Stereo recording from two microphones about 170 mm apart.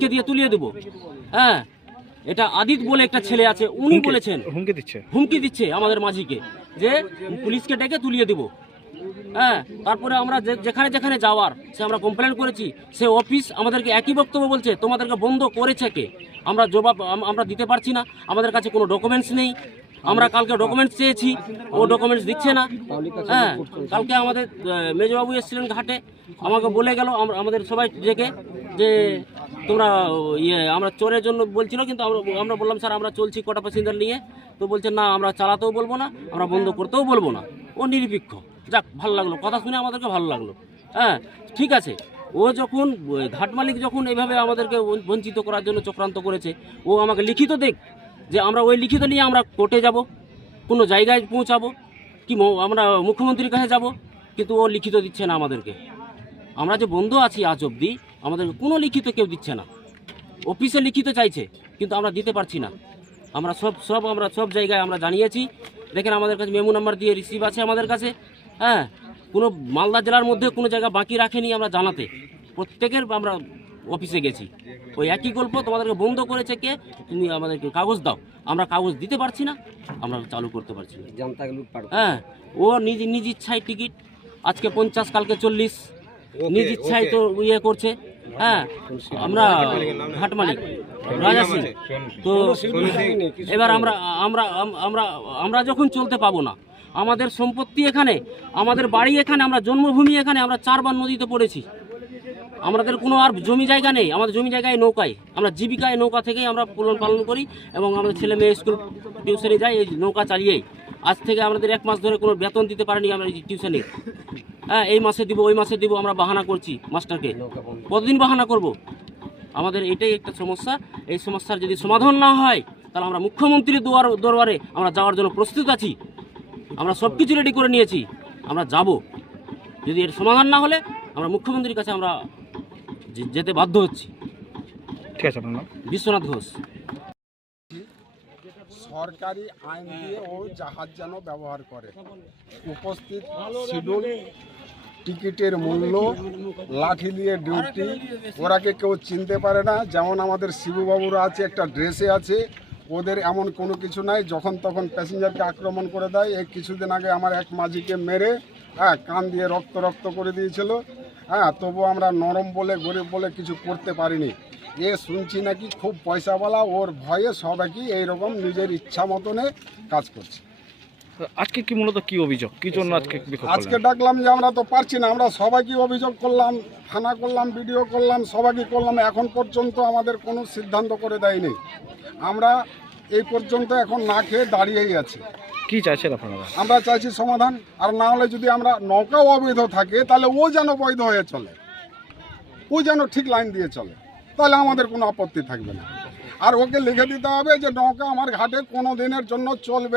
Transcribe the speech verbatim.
আজকে দিয়ে তুলিয়ে দেবো। হ্যাঁ, এটা আদিত বলে একটা ছেলে আছে, উনি বলেছেন হুমকি দিচ্ছে হুমকি দিচ্ছে আমাদের মাঝিকে যে পুলিশকে ডেকে তুলিয়ে দেবো। হ্যাঁ, তারপরে আমরা যেখানে যেখানে যাওয়ার সে আমরা কমপ্লেন করেছি, সে অফিস আমাদেরকে একই বক্তব্য বলছে, তোমাদেরকে বন্ধ করেছে কে? আমরা জবাব আমরা দিতে পারছি না, আমাদের কাছে কোনো ডকুমেন্টস নেই। আমরা কালকে ডকুমেন্টস চেয়েছি, ও ডকুমেন্টস দিচ্ছে না। হ্যাঁ, কালকে আমাদের মেজবাবু এসেছিলেন ঘাটে, আমাকে বলে গেল আমাদের সবাই ডেকে যে তোমরা ইয়ে আমরা চোরের জন্য বলছিল, কিন্তু আমরা আমরা বললাম স্যার আমরা চলছি কটা প্যাসেঞ্জার নিয়ে, তো বলছেন না আমরা চালাতেও বলবো না, আমরা বন্ধ করতেও বলবো না। ও নিরপেক্ষ, যাক ভালো লাগলো, কথা শুনে আমাদেরকে ভালো লাগলো। হ্যাঁ ঠিক আছে, ও যখন ঘাট মালিক যখন এইভাবে আমাদেরকে বঞ্চিত করার জন্য চক্রান্ত করেছে, ও আমাকে লিখিত দেখ যে আমরা ওই লিখিত নিয়ে আমরা কোর্টে যাব, কোনো জায়গায় পৌঁছাবো, কি আমরা মুখ্যমন্ত্রীর কাছে যাব, কিন্তু ও লিখিত দিচ্ছে না আমাদেরকে। আমরা যে বন্ধু আছি আজ অবধি আমাদেরকে কোনো লিখিত কেউ দিচ্ছে না। অফিসে লিখিত চাইছে কিন্তু আমরা দিতে পারছি না। আমরা সব সব আমরা সব জায়গায় আমরা জানিয়েছি। দেখেন আমাদের কাছে মেমো নাম্বার দিয়ে রিসিভ আছে আমাদের কাছে। হ্যাঁ, কোনো মালদা জেলার মধ্যে কোনো জায়গা বাকি রাখেনি আমরা জানাতে, প্রত্যেকের আমরা অফিসে গেছি। ওই একই গল্প, তোমাদেরকে বন্ধ করেছে কে, তুমি আমাদেরকে কাগজ দাও। আমরা কাগজ দিতে পারছি না, আমরা চালু করতে পারছি না। হ্যাঁ, ও নিজ নিজ ইচ্ছায় টিকিট, আজকে পঞ্চাশ কালকে চল্লিশ, নিজ ইচ্ছায় তো ইয়ে করছে। হ্যাঁ, আমরা ঘাট মালিক রাজা সিং, তো এবার আমরা আমরা আমরা আমরা যখন চলতে পাবো না, আমাদের সম্পত্তি এখানে, আমাদের বাড়ি এখানে, আমরা জন্মভূমি এখানে, আমরা চারবার নদীতে পড়েছি, আমাদের কোনো আর জমি জায়গা নেই। আমাদের জমি জায়গায় নৌকায়, আমরা জীবিকায় নৌকা থেকেই আমরা পালন পালন করি এবং আমাদের ছেলে মেয়ে স্কুল টিউশনে যায় এই নৌকা চালিয়েই। আজ থেকে আমাদের এক মাস ধরে কোনো বেতন দিতে পারিনি আমরা এই টিউশনে। হ্যাঁ, এই মাসে দিব ওই মাসে দিব আমরা বাহানা করছি মাস্টারকে, কতদিন বাহানা করব? আমাদের এটাই একটা সমস্যা। এই সমস্যার যদি সমাধান না হয় তাহলে আমরা মুখ্যমন্ত্রীর দুয়ার দরবারে আমরা যাওয়ার জন্য প্রস্তুত আছি। আমরা সব কিছু রেডি করে নিয়েছি, আমরা যাব। যদি এর সমাধান না হলে আমরা মুখ্যমন্ত্রীর কাছে আমরা যেতে বাধ্য হচ্ছি। ঠিক আছে, আপনার নাম? বিশ্বনাথ ঘোষ। সরকারি আইন দিয়ে ও জাহাজ যেন ব্যবহার করে, উপস্থিত শিডিউল, টিকিটের মূল্য, লাঠি দিয়ে ডিউটি, ওরাকে কেউ চিনতে পারে না। যেমন আমাদের শিবুবাবুরা আছে, একটা ড্রেসে আছে, ওদের এমন কোনো কিছু নাই। যখন তখন প্যাসেঞ্জারকে আক্রমণ করে দেয়। এই কিছুদিন আগে আমার এক মাঝিকে মেরে হ্যাঁ কান দিয়ে রক্ত রক্ত করে দিয়েছিল। হ্যাঁ, তবু আমরা নরম বলে গরিব বলে কিছু করতে পারিনি। এ শুনছি নাকি খুব পয়সাওয়ালা, ওর ভয়ে সবাই কি এইরকম নিজের ইচ্ছা মতনে কাজ করছে। আজকে কি মূলত কি অভিযোগ, কি জন্য আজকে আজকে ডাকলাম যে আমরা তো পারছি না, আমরা সবাইকে অভিযোগ করলাম, থানা করলাম, ভিডিও করলাম, সবাইকে করলাম, এখন পর্যন্ত আমাদের কোনো সিদ্ধান্ত করে দেয়নি। আমরা এই পর্যন্ত এখন না খেয়ে দাঁড়িয়েই আছি। কি চাইছেন আপনারা? আমরা চাইছি সমাধান, আর না হলে যদি আমরা নৌকাও অবৈধ থাকে তাহলে ও যেন বৈধ হয়ে চলে, ও যেন ঠিক লাইন দিয়ে চলে, তাহলে আমাদের কোনো আপত্তি থাকবে না। আর ওকে লিখে দিতে হবে যে নৌকা আমার ঘাটে কোনো দিনের জন্য চলবে।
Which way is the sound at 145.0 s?
30° left (ahead or behind).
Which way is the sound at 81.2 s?
60° left (ahead or behind).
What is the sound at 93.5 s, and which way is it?
Speech, 30° left (ahead or behind).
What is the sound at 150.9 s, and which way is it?
A man's voice, 5° left (ahead or behind).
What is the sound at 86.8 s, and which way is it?
A man's voice, 45° left (ahead or behind).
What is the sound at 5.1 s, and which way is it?
A man's voice, 35° left (ahead or behind).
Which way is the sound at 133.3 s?
30° left (ahead or behind).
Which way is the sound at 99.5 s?
20° left (ahead or behind).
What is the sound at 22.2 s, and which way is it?
A man's voice, 35° left (ahead or behind).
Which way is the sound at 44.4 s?
30° left (ahead or behind).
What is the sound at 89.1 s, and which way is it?
Speech, 40° left (ahead or behind).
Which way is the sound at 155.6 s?
25° left (ahead or behind).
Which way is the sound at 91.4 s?
90° left.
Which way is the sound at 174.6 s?
25° left (ahead or behind).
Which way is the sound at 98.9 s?
Centre (ahead or behind).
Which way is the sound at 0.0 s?
35° left (ahead or behind).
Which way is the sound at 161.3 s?
25° left (ahead or behind).